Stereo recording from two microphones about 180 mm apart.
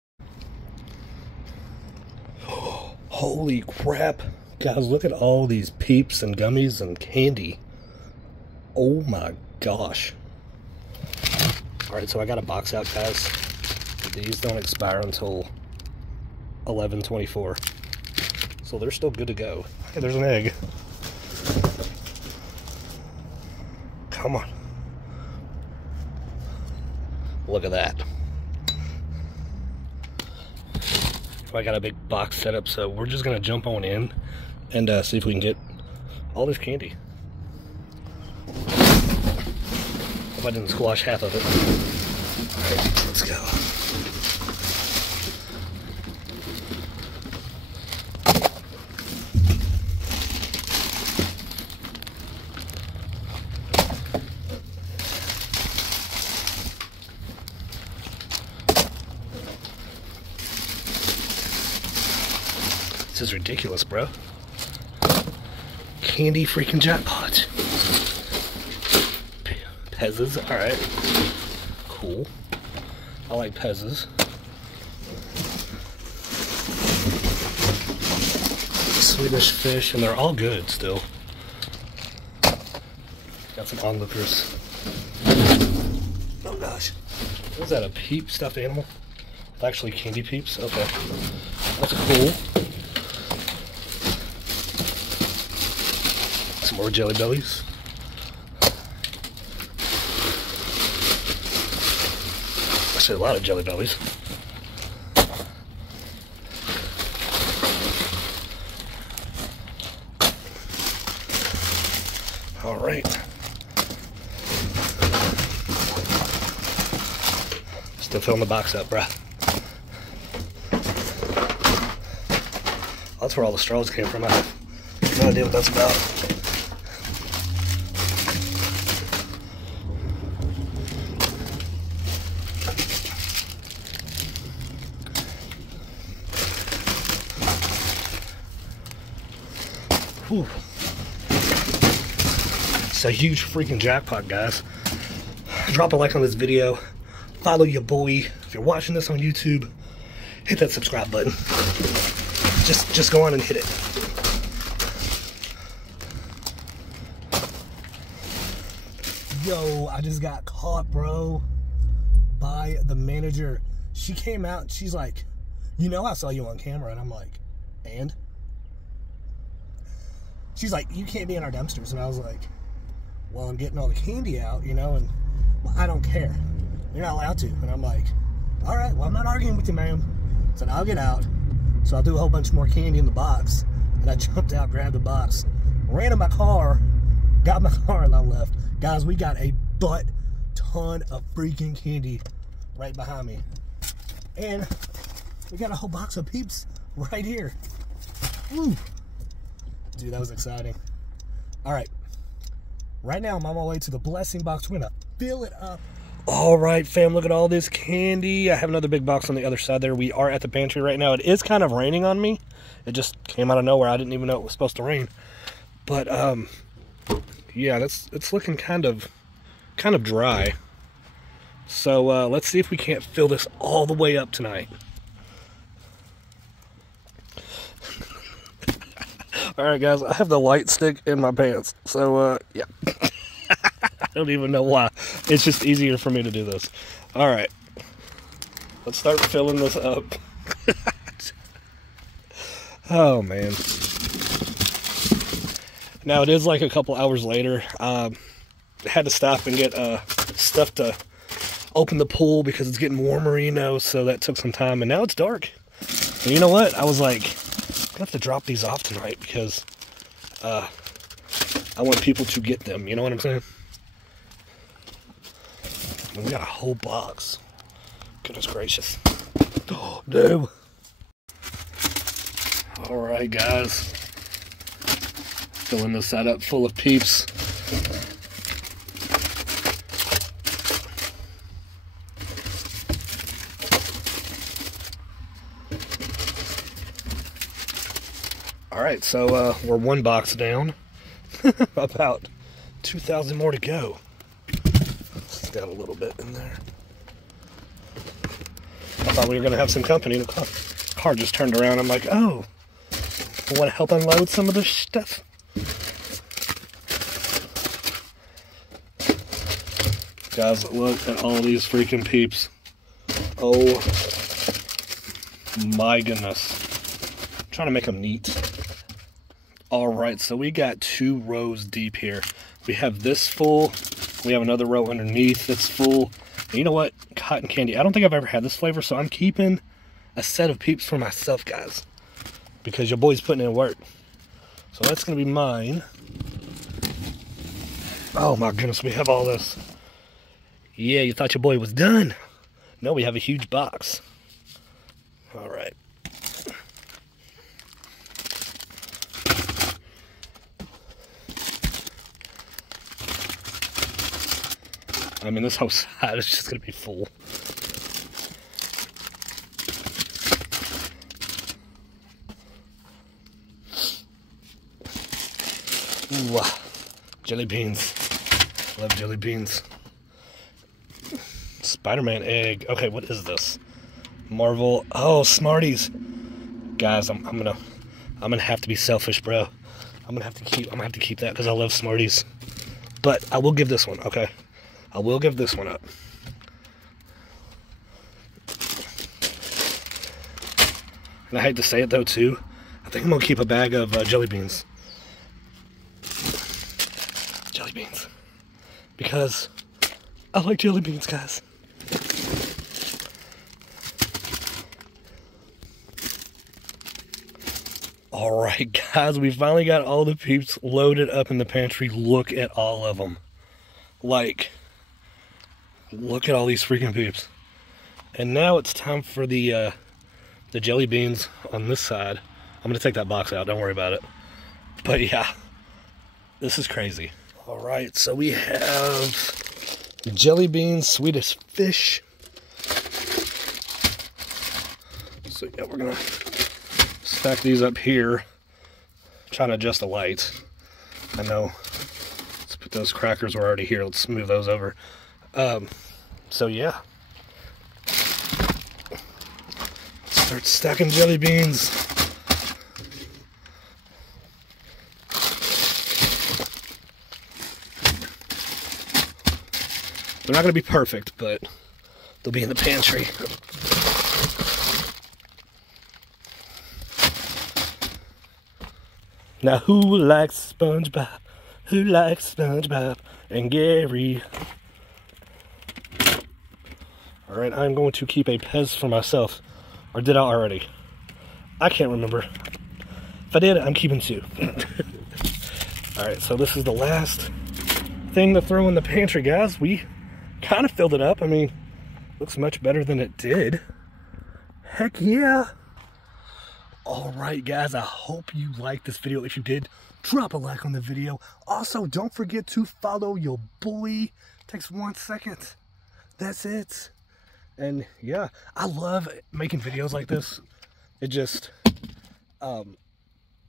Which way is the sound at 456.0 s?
55° right (ahead or behind).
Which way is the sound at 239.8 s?
5° right (ahead or behind).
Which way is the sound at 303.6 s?
10° right (ahead or behind).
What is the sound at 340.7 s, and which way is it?
Speech, 5° right (ahead or behind).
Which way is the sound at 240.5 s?
15° right (ahead or behind).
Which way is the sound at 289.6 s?
5° right (ahead or behind).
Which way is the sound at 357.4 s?
40° right (ahead or behind).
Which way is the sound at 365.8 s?
35° right (ahead or behind).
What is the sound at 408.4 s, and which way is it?
Speech, 10° right (ahead or behind).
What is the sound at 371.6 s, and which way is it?
Speech, 20° right (ahead or behind).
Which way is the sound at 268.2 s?
Centre (ahead or behind).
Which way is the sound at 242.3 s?
20° right (ahead or behind).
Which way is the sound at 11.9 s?
Centre (ahead or behind).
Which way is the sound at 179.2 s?
Centre (ahead or behind).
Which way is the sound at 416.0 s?
10° right (ahead or behind).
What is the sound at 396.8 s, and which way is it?
Crumpling, 40° right (ahead or behind).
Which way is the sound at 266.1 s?
10° right (ahead or behind).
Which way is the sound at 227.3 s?
15° right (ahead or behind).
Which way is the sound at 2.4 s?
10° right (ahead or behind).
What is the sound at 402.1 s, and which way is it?
Crumpling, 40° right (ahead or behind).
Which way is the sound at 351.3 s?
40° right (ahead or behind).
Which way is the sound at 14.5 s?
30° right (ahead or behind).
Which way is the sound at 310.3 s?
20° right (ahead or behind).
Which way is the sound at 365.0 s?
40° right (ahead or behind).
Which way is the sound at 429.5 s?
40° right (ahead or behind).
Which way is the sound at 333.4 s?
Centre (ahead or behind).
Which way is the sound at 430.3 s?
30° right (ahead or behind).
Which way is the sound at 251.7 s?
10° right (ahead or behind).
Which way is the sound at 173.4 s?
Centre (ahead or behind).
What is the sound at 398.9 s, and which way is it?
Speech, 5° right (ahead or behind).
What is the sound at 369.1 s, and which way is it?
Speech, 5° left (ahead or behind).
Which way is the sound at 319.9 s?
5° right (ahead or behind).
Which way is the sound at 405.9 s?
50° right (ahead or behind).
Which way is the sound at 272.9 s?
15° right (ahead or behind).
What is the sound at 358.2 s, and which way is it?
Camera, 55° right (ahead or behind).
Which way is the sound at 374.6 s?
15° right (ahead or behind).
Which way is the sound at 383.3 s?
15° right (ahead or behind).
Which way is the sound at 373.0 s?
15° right (ahead or behind).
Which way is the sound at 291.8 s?
20° right (ahead or behind).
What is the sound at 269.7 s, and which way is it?
Speech, 5° right (ahead or behind).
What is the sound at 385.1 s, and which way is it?
Speech, centre (ahead or behind).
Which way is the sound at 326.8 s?
5° right (ahead or behind).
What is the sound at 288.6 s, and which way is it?
Speech, 20° right (ahead or behind).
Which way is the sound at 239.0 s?
5° left (ahead or behind).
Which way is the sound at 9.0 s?
55° right (ahead or behind).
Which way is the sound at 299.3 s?
10° right (ahead or behind).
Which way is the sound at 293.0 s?
5° right (ahead or behind).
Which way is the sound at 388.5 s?
40° right (ahead or behind).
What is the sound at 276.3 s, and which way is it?
Speech, 30° right (ahead or behind).